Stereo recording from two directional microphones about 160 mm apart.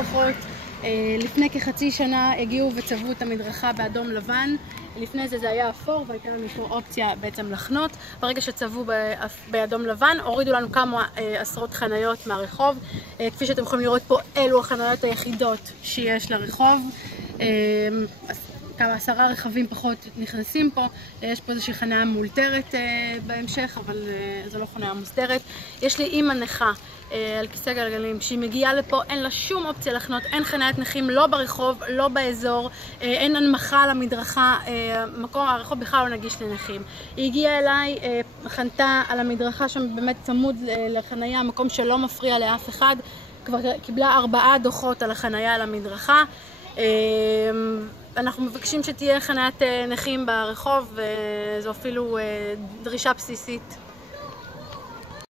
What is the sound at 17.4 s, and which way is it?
Speech, 75° right (ahead or behind).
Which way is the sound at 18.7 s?
80° right.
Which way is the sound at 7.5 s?
15° right (ahead or behind).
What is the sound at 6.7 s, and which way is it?
Speech, 40° right (ahead or behind).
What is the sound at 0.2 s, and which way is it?
Speech, 70° right (ahead or behind).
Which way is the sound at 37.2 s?
10° right (ahead or behind).